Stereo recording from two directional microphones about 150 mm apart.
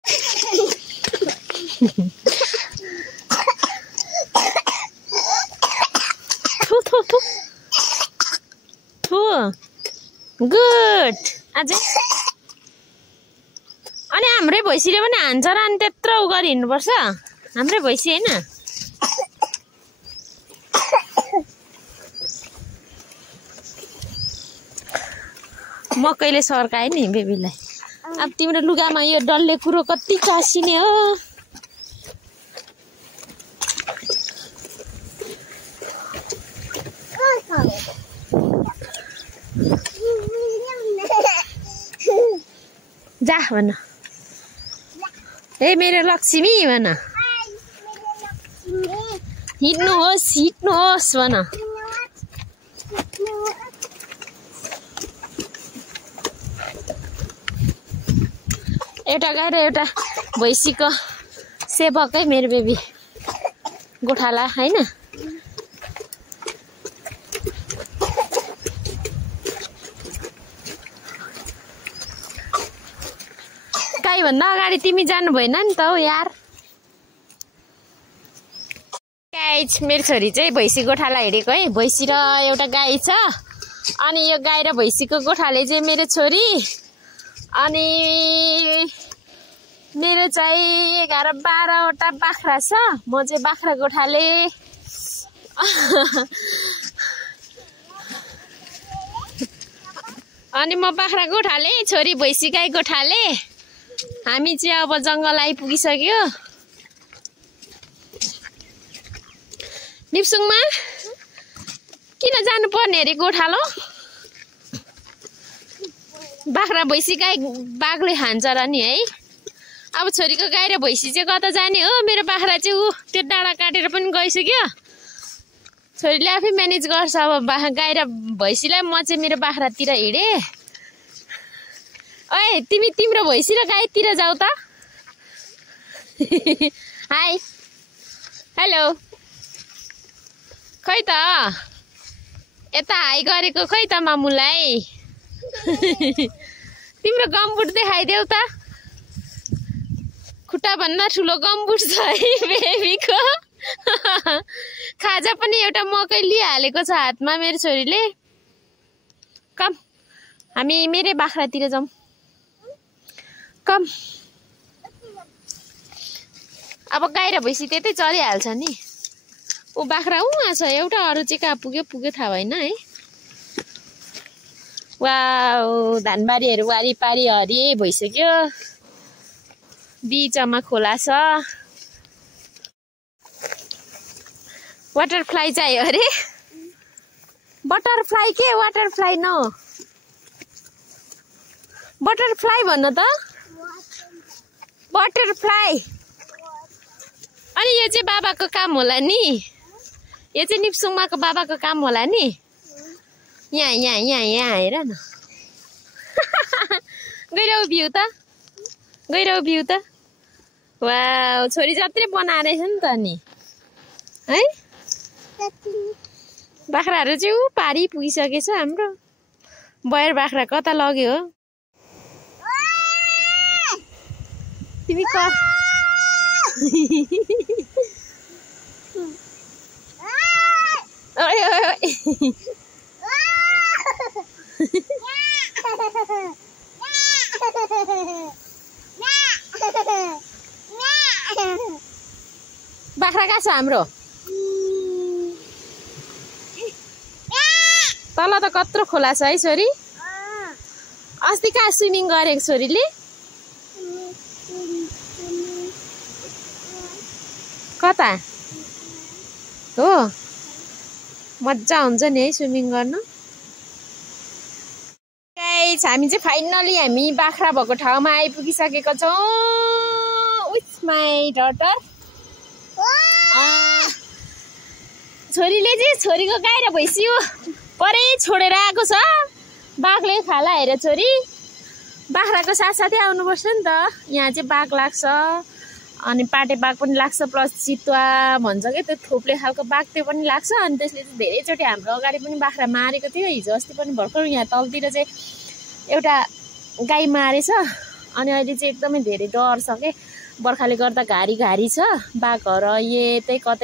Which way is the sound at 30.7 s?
45° right (ahead or behind).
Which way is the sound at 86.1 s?
35° right (ahead or behind).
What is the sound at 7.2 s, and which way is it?
Speech, 20° left (ahead or behind).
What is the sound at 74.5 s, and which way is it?
A woman's voice, 10° right (ahead or behind).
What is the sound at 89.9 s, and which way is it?
Child singing, 30° right (ahead or behind).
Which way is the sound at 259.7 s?
Centre (ahead or behind).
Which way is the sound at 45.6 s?
70° right (ahead or behind).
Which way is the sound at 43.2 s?
60° right (ahead or behind).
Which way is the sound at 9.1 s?
15° right (ahead or behind).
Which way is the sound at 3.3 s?
20° right (ahead or behind).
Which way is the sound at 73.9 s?
25° right (ahead or behind).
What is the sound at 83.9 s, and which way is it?
Child singing, 30° right (ahead or behind).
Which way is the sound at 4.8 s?
Centre (ahead or behind).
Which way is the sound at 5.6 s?
15° left (ahead or behind).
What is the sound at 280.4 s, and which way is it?
A woman's voice, centre (ahead or behind).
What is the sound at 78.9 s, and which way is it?
Speech, 10° right (ahead or behind).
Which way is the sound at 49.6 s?
35° right (ahead or behind).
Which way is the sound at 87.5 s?
25° right (ahead or behind).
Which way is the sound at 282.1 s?
20° right (ahead or behind).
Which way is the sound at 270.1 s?
25° right (ahead or behind).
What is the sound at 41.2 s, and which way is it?
Babbling, 25° left (ahead or behind).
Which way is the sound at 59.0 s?
25° right (ahead or behind).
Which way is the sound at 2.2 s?
90° left.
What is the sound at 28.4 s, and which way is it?
Speech, 25° right (ahead or behind).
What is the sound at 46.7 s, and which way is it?
A child's voice, 60° right (ahead or behind).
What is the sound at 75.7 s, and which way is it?
Child singing, 20° right (ahead or behind).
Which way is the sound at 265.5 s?
10° right (ahead or behind).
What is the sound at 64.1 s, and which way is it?
Speech, 25° right (ahead or behind).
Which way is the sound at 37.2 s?
45° left (ahead or behind).